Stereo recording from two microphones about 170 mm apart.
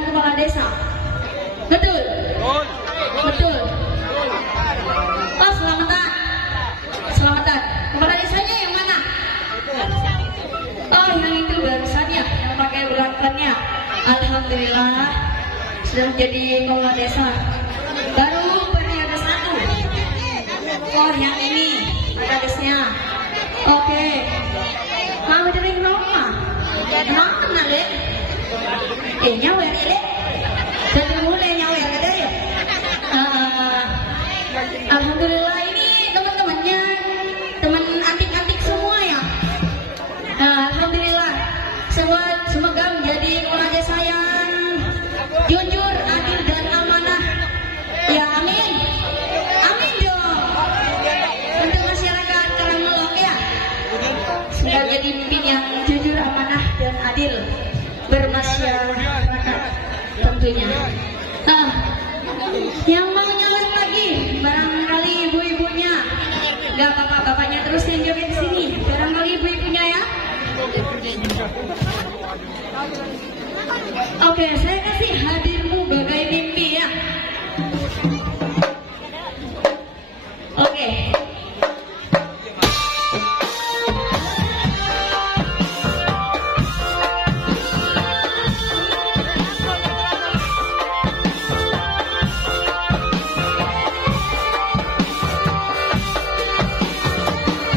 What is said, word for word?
Kepala desa. Betul? Betul. Betul. Tos selamatan. Selamatan. Kepala desanya yang mana? Oh, yang itu barusannya yang pakai belakangnya. Alhamdulillah sudah jadi kepala desa. Baru periode satu. Oh, yang ini gadisnya. Oke. Mau dari rumah? Emang kenal deh? Eh, nyawer ini? Jadi mulai nyawer deh ya? Uh, Alhamdulillah ini teman-temannya teman antik-antik semua ya. Uh, Alhamdulillah. Semua semoga menjadi kepala desa yang jujur, adil dan amanah. Ya amin. Amin dong. Untuk masyarakat Karangmelok ya. Semoga jadi pemimpin yang jujur, amanah dan adil bermasyarakat tentunya. Ah, yang mau nyalon lagi barangkali ibu-ibunya. Gak apa-apa, bapaknya terus yang joget di sini. Barangkali ibu-ibunya ya. Oke, saya kasih hadirmu bagai mimpi ya. Oke.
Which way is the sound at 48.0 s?
65° right (ahead or behind).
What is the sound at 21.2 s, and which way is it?
Speech, 60° right (ahead or behind).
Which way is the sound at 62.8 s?
65° right (ahead or behind).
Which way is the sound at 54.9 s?
60° right (ahead or behind).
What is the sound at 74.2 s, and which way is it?
Music, 60° right (ahead or behind).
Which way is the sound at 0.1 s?
60° right (ahead or behind).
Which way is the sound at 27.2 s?
70° right (ahead or behind).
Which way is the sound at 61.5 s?
60° right (ahead or behind).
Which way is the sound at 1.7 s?
60° right (ahead or behind).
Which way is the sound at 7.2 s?
65° right (ahead or behind).